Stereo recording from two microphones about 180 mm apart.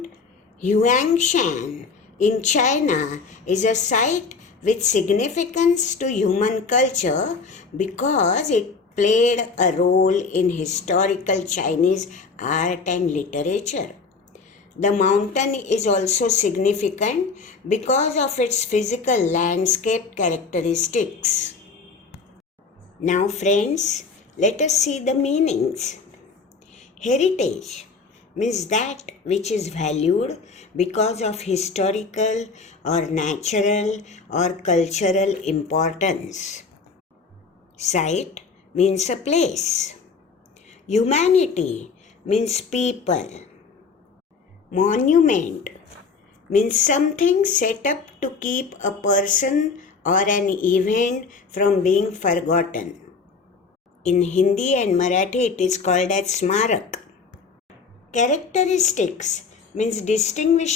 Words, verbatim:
Huangshan in China is a site with significance to human culture because it played a role in historical Chinese art and literature. The mountain is also significant because of its physical landscape characteristics. Now friends, let us see the meanings. Heritage means that which is valued because of historical or natural or cultural importance. Site means a place. Humanity means people. Monument means something set up to keep a person or an event from being forgotten. In Hindi and Marathi it is called as Smarak. Characteristics means distinguishing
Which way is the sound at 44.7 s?
45° left (ahead or behind).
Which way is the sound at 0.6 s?
45° left (ahead or behind).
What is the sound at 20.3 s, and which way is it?
A woman's voice, 45° left (ahead or behind).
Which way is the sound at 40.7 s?
40° left (ahead or behind).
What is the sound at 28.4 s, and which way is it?
Speech, 40° left (ahead or behind).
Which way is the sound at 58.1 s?
40° left (ahead or behind).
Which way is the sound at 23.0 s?
40° left (ahead or behind).